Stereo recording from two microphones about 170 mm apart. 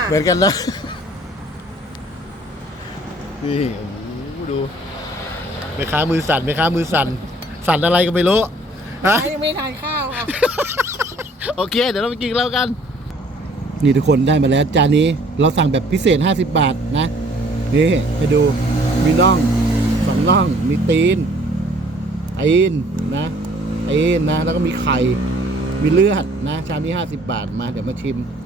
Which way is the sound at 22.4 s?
90° right.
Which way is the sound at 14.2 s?
90° right.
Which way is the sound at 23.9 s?
90° right.